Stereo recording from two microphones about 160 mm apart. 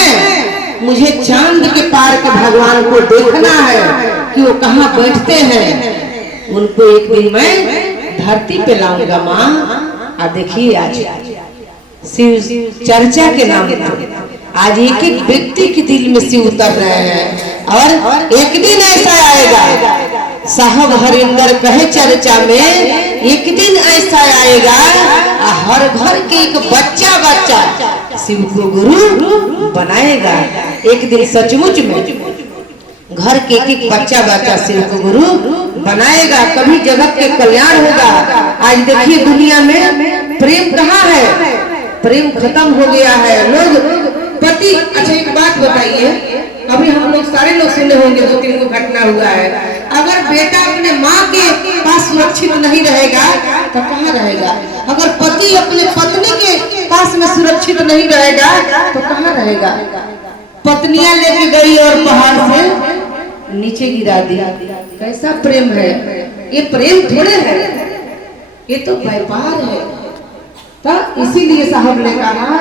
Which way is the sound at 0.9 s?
45° right (ahead or behind).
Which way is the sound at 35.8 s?
50° right (ahead or behind).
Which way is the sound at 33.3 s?
50° right (ahead or behind).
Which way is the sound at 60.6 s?
40° left (ahead or behind).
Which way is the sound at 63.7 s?
55° left (ahead or behind).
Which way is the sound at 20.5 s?
45° right (ahead or behind).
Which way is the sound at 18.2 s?
50° right (ahead or behind).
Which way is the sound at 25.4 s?
50° right (ahead or behind).